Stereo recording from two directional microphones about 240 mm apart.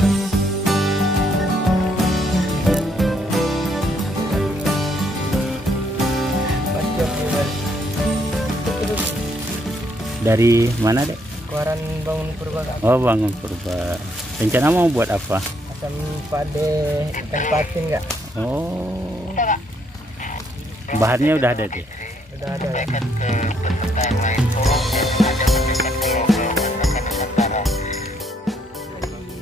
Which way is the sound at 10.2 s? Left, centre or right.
Centre.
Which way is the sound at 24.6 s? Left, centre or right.
Centre.